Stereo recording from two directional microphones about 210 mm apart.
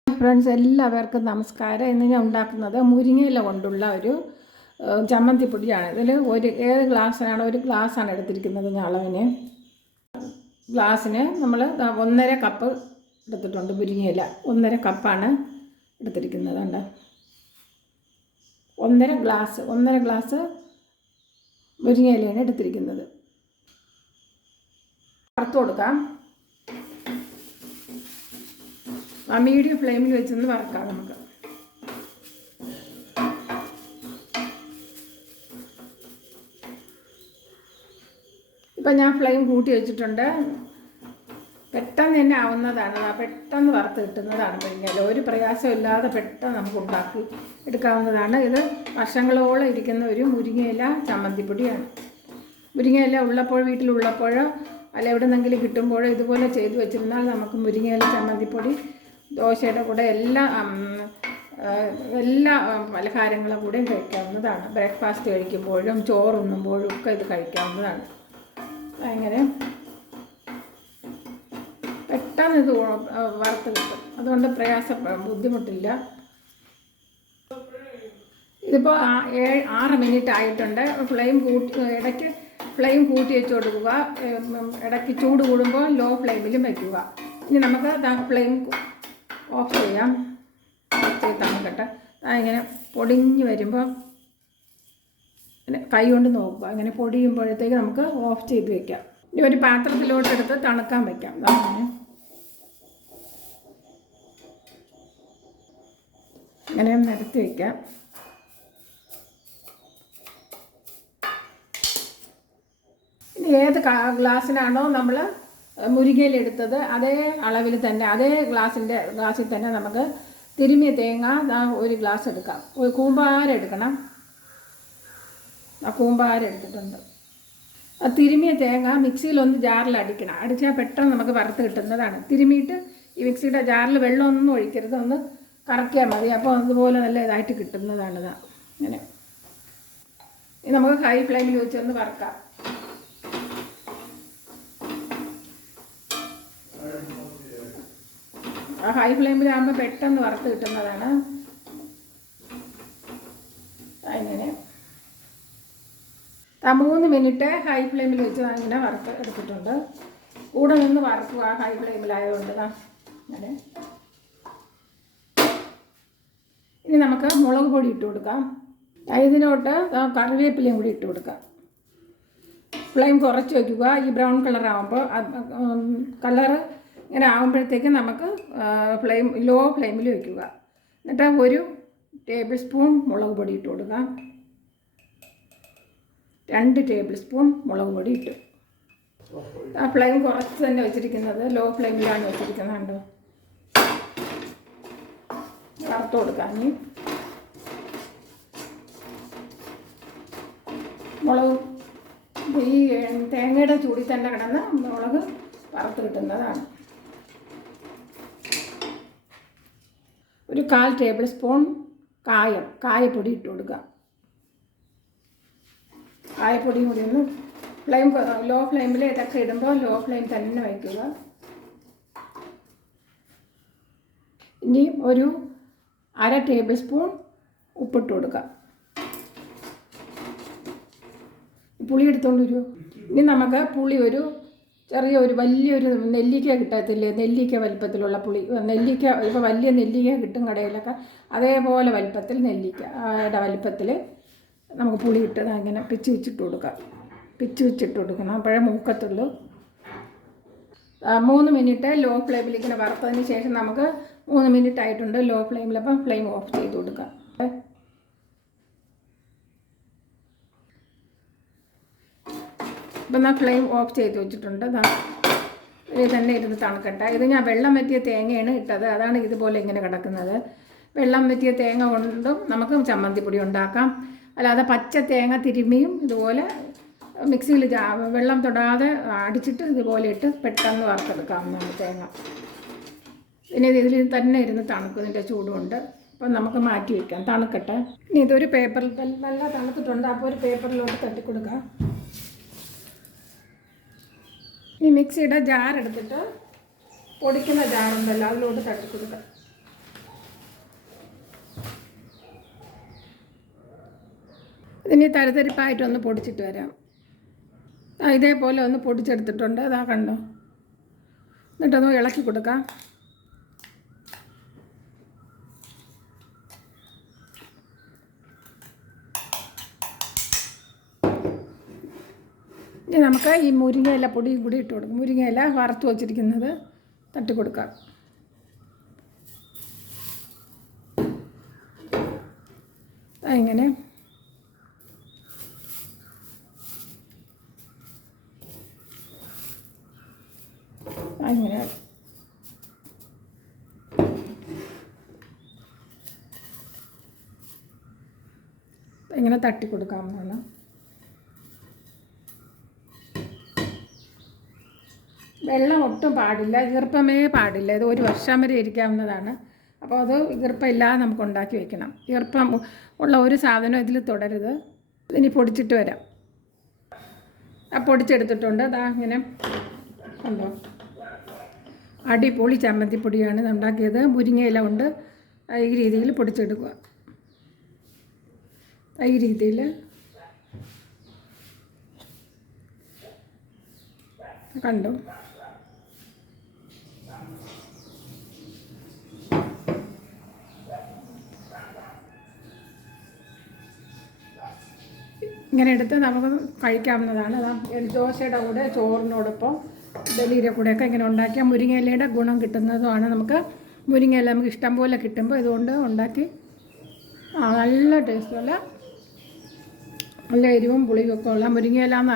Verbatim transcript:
Friends, എല്ലാവർക്കും നമസ്കാരം. ഇന്ന് ഞാൻ ഉണ്ടാക്കുന്നത് മുരിങ്ങയില കൊണ്ടുള്ള ഒരു ചമ്മന്തിപ്പൊടിയാണ്. ഇതിൽ ഒരു ഏത് ഗ്ലാസ്സിനാണ് ഒരു ഗ്ലാസ്സാണ് എടുത്തിരിക്കുന്നത്. ഞാൻ അളവിന് ഗ്ലാസ്സിന് നമ്മൾ ഒന്നര കപ്പ് എടുത്തിട്ടുണ്ട്. മുരിങ്ങയില ഒന്നര കപ്പാണ് എടുത്തിരിക്കുന്നത്. ഉണ്ട് ഒന്നര ഗ്ലാസ് ഒന്നര ഗ്ലാസ് മുരിങ്ങയിലയാണ് എടുത്തിരിക്കുന്നത്. വറുത്ത് കൊടുക്കാം. ആ മീഡിയം ഫ്ലെയിമിൽ വെച്ചൊന്ന് വറക്കാം നമുക്ക്. ഇപ്പം ഞാൻ ഫ്ലെയിം കൂട്ടി വെച്ചിട്ടുണ്ട്. പെട്ടെന്ന് തന്നെ ആവുന്നതാണ്, പെട്ടെന്ന് വറുത്ത് കിട്ടുന്നതാണ് മുരിങ്ങയില. ഒരു പ്രയാസമില്ലാതെ പെട്ടെന്ന് നമുക്ക് ഉണ്ടാക്കി എടുക്കാവുന്നതാണ്. ഇത് വർഷങ്ങളോളം ഇരിക്കുന്ന ഒരു മുരിങ്ങയില ചമ്മന്തിപ്പൊടിയാണ്. മുരിങ്ങയില ഉള്ളപ്പോൾ വീട്ടിലുള്ളപ്പോഴോ അല്ല എവിടെന്നെങ്കിലും കിട്ടുമ്പോഴോ ഇതുപോലെ ചെയ്തു വെച്ചിരുന്നാൽ നമുക്ക് മുരിങ്ങയില ചമ്മന്തിപ്പൊടി ദോശയുടെ കൂടെ എല്ലാ എല്ലാ പലഹാരങ്ങളും കൂടെയും കഴിക്കാവുന്നതാണ്. ബ്രേക്ക്ഫാസ്റ്റ് കഴിക്കുമ്പോഴും ചോറുണ്ണുമ്പോഴും ഒക്കെ ഇത് കഴിക്കാവുന്നതാണ്. അങ്ങനെ പെട്ടെന്ന് ഇത് വറുത്ത് കിട്ടും. അതുകൊണ്ട് പ്രയാസ ബുദ്ധിമുട്ടില്ല. ഇതിപ്പോൾ ഏഴ് ആറ് മിനിറ്റ് ആയിട്ടുണ്ട്. ഫ്ലെയിം കൂട്ടി ഇടയ്ക്ക് ഫ്ലെയിം കൂട്ടി വെച്ച് കൊടുക്കുക. ഇടയ്ക്ക് ചൂട് കൂടുമ്പോൾ ലോ ഫ്ലെയിമിലും വയ്ക്കുക. ഇനി നമുക്ക് ഫ്ലെയിം ഓഫ് ചെയ്യാം. തണുക്കട്ടെ. ഇങ്ങനെ പൊടിഞ്ഞ് വരുമ്പോൾ കൈ കൊണ്ട് നോക്കുക. അങ്ങനെ പൊടിയുമ്പോഴത്തേക്ക് നമുക്ക് ഓഫ് ചെയ്ത് വയ്ക്കാം. ഇനി ഒരു പാത്രത്തിലോട്ടെടുത്ത് തണുക്കാൻ വയ്ക്കാം. അങ്ങനെ അങ്ങനെ നിരത്തി വയ്ക്കാം. ഇനി ഏത് ഗ്ലാസ്സിനാണോ നമ്മൾ മുരിങ്ങയില എടുത്തത് അതേ അളവിൽ തന്നെ അതേ ഗ്ലാസിൻ്റെ ഗ്ലാസ്സിൽ തന്നെ നമുക്ക് തിരുമിയ തേങ്ങ ഒരു ഗ്ലാസ് എടുക്കാം. ഒരു കൂമ്പാരം എടുക്കണം. ആ കൂമ്പാരം എടുത്തിട്ടുണ്ട്. ആ തിരുമിയ തേങ്ങ മിക്സിയിലൊന്ന് ജാറിൽ അടിക്കണം. അടിച്ചാൽ പെട്ടെന്ന് നമുക്ക് വറുത്ത് കിട്ടുന്നതാണ്. തിരുമിയിട്ട് ഈ മിക്സിയുടെ ജാറിൽ വെള്ളമൊന്നും ഒഴിക്കരുത്, ഒന്ന് കറക്കിയാൽ മതി. അപ്പോൾ അതുപോലെ നല്ല ഇതായിട്ട് കിട്ടുന്നതാണിത്. അങ്ങനെ ഇനി നമുക്ക് ഹൈ ഫ്ലെയിമിൽ വെച്ചൊന്ന് വറുക്കാം. ആ ഹൈ ഫ്ലെയിമിലാകുമ്പോൾ പെട്ടെന്ന് വറുത്ത് കിട്ടുന്നതാണ്. അങ്ങനെ ആ മൂന്ന് മിനിറ്റ് ഹൈ ഫ്ലെയിമിൽ വെച്ച് അങ്ങനെ വറുത്ത് എടുത്തിട്ടുണ്ട്. കൂടെ നിന്ന് വറുക്കുക ആ ഹൈ ഫ്ലെയിമിലായതുകൊണ്ട്. അങ്ങനെ ഇനി നമുക്ക് മുളക് പൊടി ഇട്ട് കൊടുക്കാം. ഇതിനോട്ട് കറിവേപ്പിലയും കൂടി ഇട്ട് കൊടുക്കാം. ഫ്ലെയിം കുറച്ച് വയ്ക്കുക. ഈ ബ്രൗൺ കളർ ആകുമ്പോൾ കളറ് ഇങ്ങനെ ആകുമ്പോഴത്തേക്കും നമുക്ക് ഫ്ലെയിം ലോ ഫ്ലെയിമിൽ വയ്ക്കുക. എന്നിട്ട് ഒരു ടേബിൾ സ്പൂൺ മുളക് പൊടി ഇട്ട് കൊടുക്കാം. രണ്ട് ടേബിൾ സ്പൂൺ മുളക് പൊടി ഇട്ട് ആ ഫ്ലെയിം കുറച്ച് തന്നെ വെച്ചിരിക്കുന്നത്, ലോ ഫ്ലെയിമിലാണ് വെച്ചിരിക്കുന്നത്. കണ്ടോ, വറുത്ത് കൊടുക്കാം. ഇനി മുളക് ഈ തേങ്ങയുടെ ചൂടിൽ തന്നെ കിടന്ന് മുളക് വറുത്ത് കിട്ടുന്നതാണ്. ഒരു കാൽ ടേബിൾ സ്പൂൺ കായം കായപ്പൊടി ഇട്ട് കൊടുക്കുക. കായപ്പൊടിയും കൂടി ഒന്ന് ഫ്ലെയിം ലോ ഫ്ലെയിമിൽ ഇതൊക്കെ ഇടുമ്പോൾ ലോ ഫ്ലെയിം തന്നെ വയ്ക്കുക. ഇനി ഒരു അര ടേബിൾ സ്പൂൺ ഉപ്പിട്ട് കൊടുക്കുക. പുളി എടുത്തോണ്ട് വരൂ. ഇനി നമുക്ക് പുളി ഒരു ചെറിയ ഒരു വലിയൊരു നെല്ലിക്ക കിട്ടത്തില്ലേ, നെല്ലിക്ക വലിപ്പത്തിലുള്ള പുളി, നെല്ലിക്ക ഇപ്പോൾ വലിയ നെല്ലിക്ക കിട്ടും കടയിലൊക്കെ, അതേപോലെ വലിപ്പത്തിൽ നെല്ലിക്കയുടെ വലിപ്പത്തിൽ നമുക്ക് പുളി ഇട്ടത് അങ്ങനെ പിച്ച് വെച്ചിട്ട് കൊടുക്കാം. പിച്ച് വെച്ചിട്ട് കൊടുക്കണം, അപ്പോഴേ മൂക്കത്തുള്ളൂ. മൂന്ന് മിനിറ്റ് ലോ ഫ്ലെയിമിൽ ഇങ്ങനെ വറുത്തതിന് ശേഷം നമുക്ക് മൂന്ന് മിനിറ്റ് ആയിട്ടുണ്ട് ലോ ഫ്ലെയിമിൽ, അപ്പം ഫ്ലെയിം ഓഫ് ചെയ്ത് കൊടുക്കാം. ഇപ്പം ഞാൻ ഫ്ലെയിം ഓഫ് ചെയ്ത് വെച്ചിട്ടുണ്ട്. ഇത് തന്നെ ഇരുന്ന് തണുക്കട്ടെ. ഇത് ഞാൻ വെള്ളം വറ്റിയ തേങ്ങയാണ് ഇട്ടത്, അതാണ് ഇതുപോലെ ഇങ്ങനെ കിടക്കുന്നത്. വെള്ളം വറ്റിയ തേങ്ങ കൊണ്ടും നമുക്ക് ചമ്മന്തിപ്പൊടി ഉണ്ടാക്കാം. അല്ലാതെ പച്ച തേങ്ങ തിരുമ്മിയും ഇതുപോലെ മിക്സിയിൽ വെള്ളം തൊടാതെ അടിച്ചിട്ട് ഇതുപോലെ ഇട്ട് പെട്ടെന്ന് വറുത്തെടുക്കാവുന്നതാണ് തേങ്ങ. ഇനി ഇതിൽ തന്നെ ഇരുന്ന് തണുക്കുന്നതിൻ്റെ ചൂടുണ്ട്. അപ്പം നമുക്ക് മാറ്റി വയ്ക്കാം, തണുക്കട്ടെ. ഇനി ഇതൊരു പേപ്പറിൽ നല്ല തണുത്തിട്ടുണ്ട്, അപ്പോൾ ഒരു പേപ്പറിലോട്ട് തട്ടിക്കൊടുക്കാം. ഈ മിക്സിയുടെ ജാർ എടുത്തിട്ട് പൊടിക്കുന്ന ജാറുണ്ടല്ലോ അതിലോട്ട് തട്ടിക്കൊടുക്കാം. ഇതിനി തരിതരിപ്പായിട്ടൊന്ന് പൊടിച്ചിട്ട് വരാം. ഇതേപോലെ ഒന്ന് പൊടിച്ചെടുത്തിട്ടുണ്ട്, അതാ കണ്ടോ. എന്നിട്ടൊന്ന് ഇളക്കി കൊടുക്കാം. ഇനി നമുക്ക് ഈ മുരിങ്ങയില പൊടിയും കൂടി ഇട്ട് കൊടുക്കും. മുരിങ്ങയില വറുത്ത് വച്ചിരിക്കുന്നത് തട്ടി കൊടുക്കാം. ഇങ്ങനെ അങ്ങനെ ഇങ്ങനെ തട്ടി കൊടുക്കാവുന്നതാണ്. വെള്ളം ഒട്ടും പാടില്ല, ഈർപ്പമേ പാടില്ല. ഇത് ഒരു വർഷം വരെ ഇരിക്കാവുന്നതാണ്. അപ്പോൾ അത് ഈർപ്പമില്ലാതെ നമുക്ക് ഉണ്ടാക്കി വെക്കണം. ഈർപ്പം ഉള്ള ഒരു സാധനം ഇതിൽ തുടരുത്. ഇനി പൊടിച്ചിട്ട് വരാം. ആ പൊടിച്ചെടുത്തിട്ടുണ്ട്, അതാ ഇങ്ങനെ ഉണ്ടോ. അടിപൊളി ചമ്മന്തിപ്പൊടിയാണ് ഉണ്ടാക്കിയത്. മുരിങ്ങയില കൊണ്ട് ഈ രീതിയിൽ പൊടിച്ചെടുക്കുക. ഈ രീതിയിൽ കണ്ടു. ഇങ്ങനെ എടുത്ത് നമുക്ക് കഴിക്കാവുന്നതാണ്. ദോശയുടെ കൂടെ ചോറിനോടൊപ്പം ഡെലിയുടെ കൂടെയൊക്കെ ഇങ്ങനെ ഉണ്ടാക്കിയാൽ മുരിങ്ങയിലയുടെ ഗുണം കിട്ടുന്നതുമാണ്. നമുക്ക് മുരിങ്ങയില നമുക്ക് ഇഷ്ടം പോലെ കിട്ടുമ്പോൾ ഇതുകൊണ്ട് ഉണ്ടാക്കി നല്ല ടേസ്റ്റുള്ള നല്ല എരിവും പുളിയും ഒക്കെ ഉള്ള മുരിങ്ങയില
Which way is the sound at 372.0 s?
45° left (ahead or behind).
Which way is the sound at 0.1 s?
20° left (ahead or behind).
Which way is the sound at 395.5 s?
45° left (ahead or behind).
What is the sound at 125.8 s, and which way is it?
A woman's voice, 25° left (ahead or behind).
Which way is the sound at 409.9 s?
50° left (ahead or behind).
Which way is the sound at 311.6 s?
55° left (ahead or behind).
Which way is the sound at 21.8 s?
25° left (ahead or behind).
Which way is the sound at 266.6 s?
55° left (ahead or behind).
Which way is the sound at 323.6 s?
30° left (ahead or behind).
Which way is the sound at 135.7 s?
20° left (ahead or behind).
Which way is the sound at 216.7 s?
50° left (ahead or behind).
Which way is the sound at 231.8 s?
35° left (ahead or behind).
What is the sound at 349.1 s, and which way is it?
A woman's voice, 55° left (ahead or behind).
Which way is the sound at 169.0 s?
15° left (ahead or behind).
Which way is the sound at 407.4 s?
55° left (ahead or behind).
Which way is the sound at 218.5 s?
55° left (ahead or behind).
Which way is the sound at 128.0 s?
25° left (ahead or behind).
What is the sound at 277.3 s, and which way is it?
A woman's voice, 50° left (ahead or behind).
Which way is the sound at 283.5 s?
50° left (ahead or behind).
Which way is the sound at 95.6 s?
45° left (ahead or behind).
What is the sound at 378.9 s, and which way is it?
A woman's voice, 55° left (ahead or behind).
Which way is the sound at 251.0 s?
20° left (ahead or behind).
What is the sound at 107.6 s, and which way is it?
Speech, 55° left (ahead or behind).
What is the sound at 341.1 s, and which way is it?
Speech, 50° left (ahead or behind).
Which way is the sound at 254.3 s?
40° left (ahead or behind).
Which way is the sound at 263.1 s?
55° left (ahead or behind).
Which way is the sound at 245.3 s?
35° left (ahead or behind).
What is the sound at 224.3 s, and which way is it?
A woman's voice, 25° left (ahead or behind).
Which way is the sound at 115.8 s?
30° left (ahead or behind).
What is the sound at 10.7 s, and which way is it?
A woman's voice, 30° left (ahead or behind).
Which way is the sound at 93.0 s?
50° left (ahead or behind).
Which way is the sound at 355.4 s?
35° left (ahead or behind).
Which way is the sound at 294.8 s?
35° left (ahead or behind).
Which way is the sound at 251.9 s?
40° left (ahead or behind).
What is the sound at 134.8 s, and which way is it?
A woman's voice, 35° left (ahead or behind).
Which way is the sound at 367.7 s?
50° left (ahead or behind).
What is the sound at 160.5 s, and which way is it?
A woman's voice, 55° left (ahead or behind).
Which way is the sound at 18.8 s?
30° left (ahead or behind).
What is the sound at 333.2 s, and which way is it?
A woman's voice, 55° left (ahead or behind).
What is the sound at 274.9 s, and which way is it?
A woman's voice, 40° left (ahead or behind).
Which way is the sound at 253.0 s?
60° left (ahead or behind).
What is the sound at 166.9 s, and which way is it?
Speech, 55° left (ahead or behind).